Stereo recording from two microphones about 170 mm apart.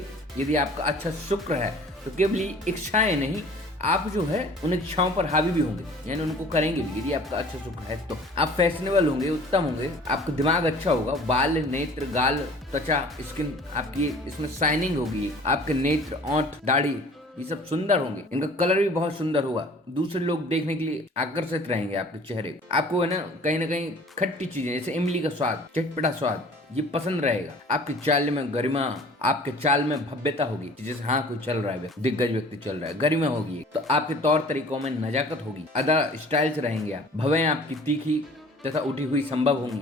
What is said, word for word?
यदि आपका अच्छा शुक्र है तो केवल इच्छाएं नहीं, आप जो है उन इच्छाओं पर हावी भी होंगे, यानी उनको करेंगे भी। यदि आपका अच्छा शुक्र है तो आप फैशनेबल होंगे, उत्तम होंगे, आपका दिमाग अच्छा होगा, बाल, नेत्र, गाल, त्वचा, स्किन आपकी इसमें शाइनिंग होगी, आपके नेत्र, ओंठ, दाढ़ी ये सब सुंदर होंगे, इनका कलर भी बहुत सुंदर होगा, दूसरे लोग देखने के लिए आकर्षित रहेंगे आपके चेहरे को। आपको है ना कहीं ना कहीं खट्टी चीजें जैसे इमली का स्वाद, चटपटा स्वाद ये पसंद रहेगा। आपकी चाल में गरिमा, आपके चाल में भव्यता होगी, जैसे हाँ कोई चल रहा है, दिग्गज व्यक्ति चल रहा है, गरिमा होगी। तो आपके तौर तरीकों में नजाकत होगी, अदा स्टाइल से रहेंगे आप। भवें आपकी तीखी तथा उठी हुई संभव होंगी।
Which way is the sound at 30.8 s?
40° right (ahead or behind).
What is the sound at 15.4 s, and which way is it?
Speech, 45° right (ahead or behind).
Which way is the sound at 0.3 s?
45° right (ahead or behind).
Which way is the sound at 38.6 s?
35° right (ahead or behind).